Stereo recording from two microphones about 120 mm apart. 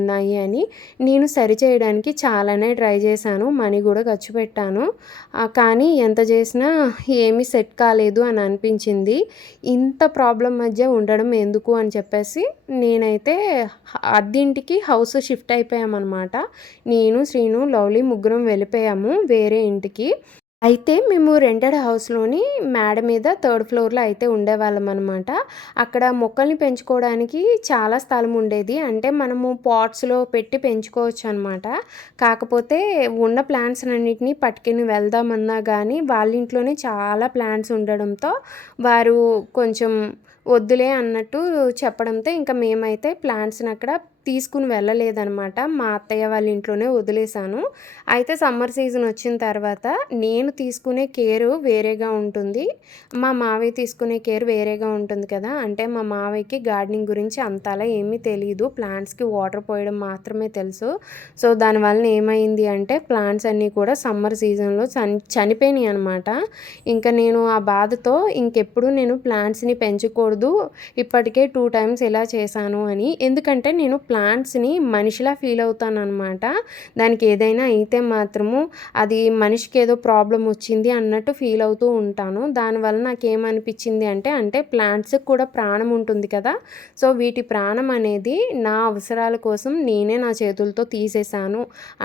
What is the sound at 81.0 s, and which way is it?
A woman's voice, 20° left (ahead or behind).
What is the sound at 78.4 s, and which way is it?
Speech, 10° left (ahead or behind).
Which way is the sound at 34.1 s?
30° left (ahead or behind).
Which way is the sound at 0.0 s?
40° left (ahead or behind).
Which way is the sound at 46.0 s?
35° left (ahead or behind).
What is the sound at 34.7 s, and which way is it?
Speech, 20° left (ahead or behind).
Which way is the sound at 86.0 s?
30° left (ahead or behind).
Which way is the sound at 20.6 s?
50° left (ahead or behind).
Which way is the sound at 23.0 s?
35° left (ahead or behind).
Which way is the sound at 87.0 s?
25° left (ahead or behind).